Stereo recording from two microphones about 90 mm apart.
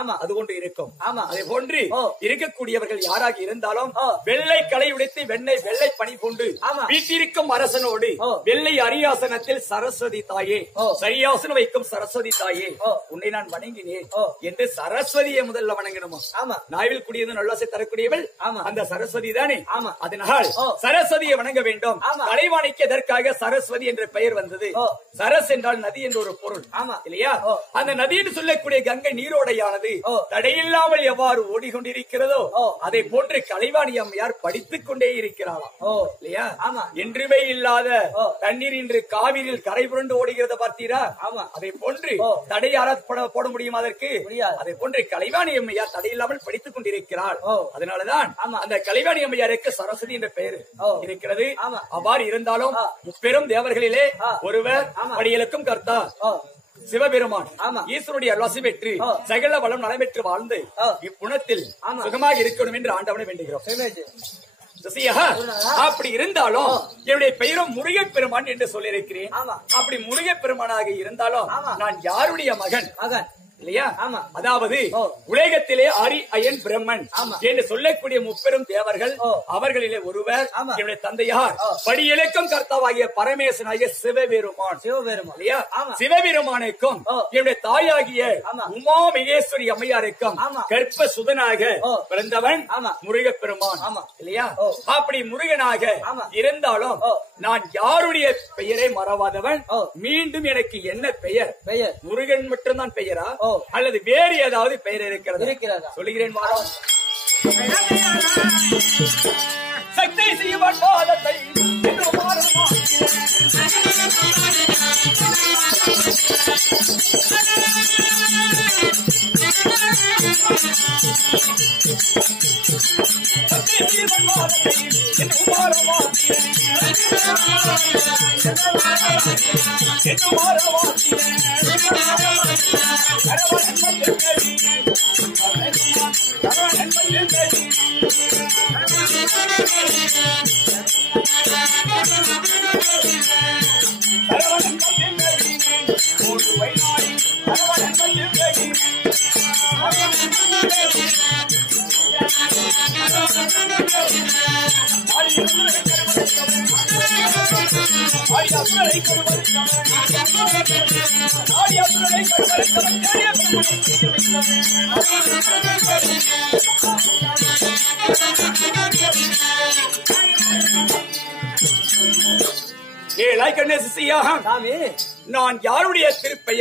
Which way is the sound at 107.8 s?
Centre (ahead or behind).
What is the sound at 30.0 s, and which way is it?
A man's voice, 35° right (ahead or behind).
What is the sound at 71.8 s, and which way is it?
A man's voice, centre (ahead or behind).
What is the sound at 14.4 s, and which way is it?
A man's voice, 5° right (ahead or behind).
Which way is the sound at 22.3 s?
5° right (ahead or behind).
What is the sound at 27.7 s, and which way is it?
A man's voice, 10° right (ahead or behind).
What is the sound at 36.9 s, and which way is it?
A man's voice, 5° right (ahead or behind).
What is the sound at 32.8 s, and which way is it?
A man's voice, 15° right (ahead or behind).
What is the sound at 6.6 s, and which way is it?
Speech, 25° right (ahead or behind).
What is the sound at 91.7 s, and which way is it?
Speech, 40° right (ahead or behind).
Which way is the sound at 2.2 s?
Centre (ahead or behind).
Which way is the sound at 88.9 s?
5° right (ahead or behind).